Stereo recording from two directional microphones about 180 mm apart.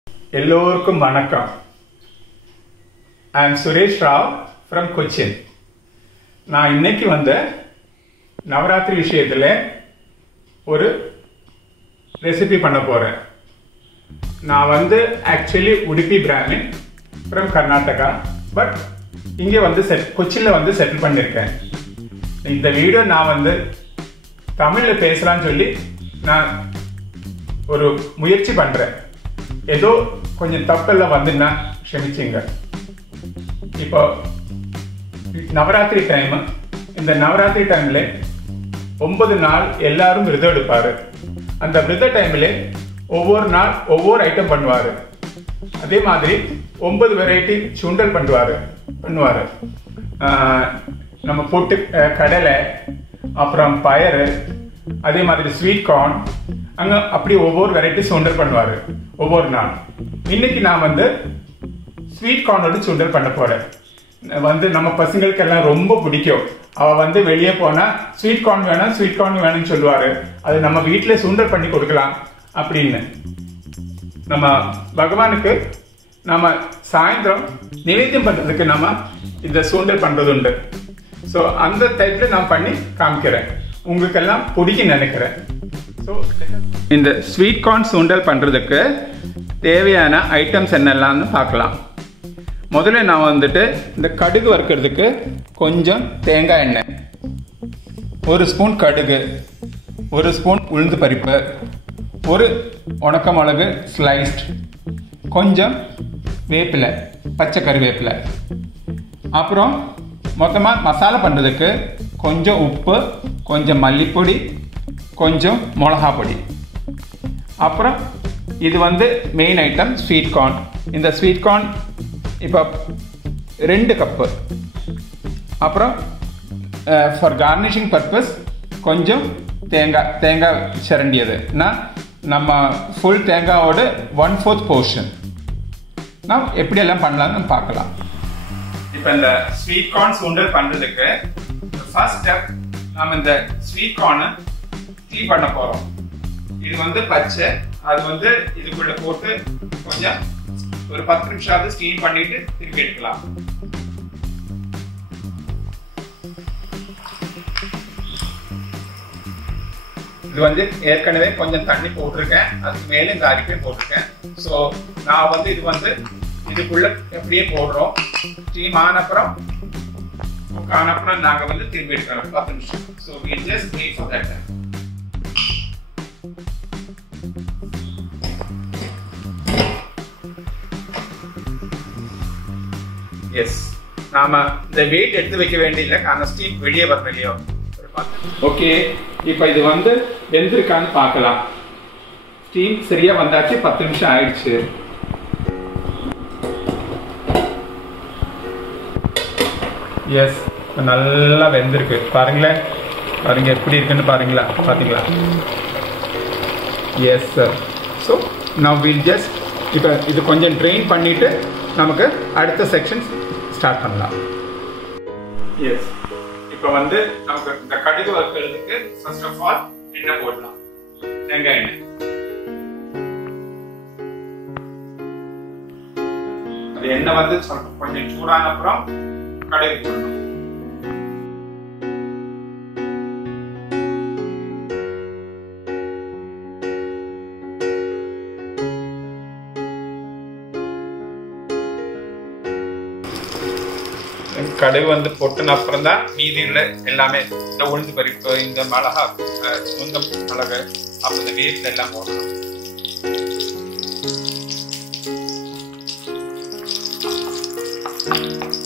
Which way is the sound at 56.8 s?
15° left (ahead or behind).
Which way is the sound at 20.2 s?
15° left (ahead or behind).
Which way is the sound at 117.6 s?
15° right (ahead or behind).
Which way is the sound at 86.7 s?
Centre (ahead or behind).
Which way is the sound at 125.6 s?
20° right (ahead or behind).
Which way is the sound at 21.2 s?
Centre (ahead or behind).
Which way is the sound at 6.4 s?
20° left (ahead or behind).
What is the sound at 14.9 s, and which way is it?
Speech, 20° left (ahead or behind).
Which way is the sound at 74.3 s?
20° left (ahead or behind).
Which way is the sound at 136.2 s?
20° right (ahead or behind).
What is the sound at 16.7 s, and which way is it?
Music, centre (ahead or behind).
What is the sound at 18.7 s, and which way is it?
Music, centre (ahead or behind).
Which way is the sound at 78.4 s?
20° left (ahead or behind).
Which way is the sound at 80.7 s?
Centre (ahead or behind).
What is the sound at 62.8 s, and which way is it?
A man's voice, 20° left (ahead or behind).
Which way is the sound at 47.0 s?
10° left (ahead or behind).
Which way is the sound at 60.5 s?
15° left (ahead or behind).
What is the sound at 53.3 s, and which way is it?
Speech, 15° left (ahead or behind).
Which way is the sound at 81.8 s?
15° left (ahead or behind).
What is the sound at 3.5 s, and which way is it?
Speech, 15° left (ahead or behind).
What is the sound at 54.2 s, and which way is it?
A man's voice, centre (ahead or behind).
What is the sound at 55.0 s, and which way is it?
Speech, 15° left (ahead or behind).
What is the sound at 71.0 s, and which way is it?
Speech, 15° left (ahead or behind).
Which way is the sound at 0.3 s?
20° left (ahead or behind).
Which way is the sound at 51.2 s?
10° left (ahead or behind).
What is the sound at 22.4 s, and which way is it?
Speech, 20° left (ahead or behind).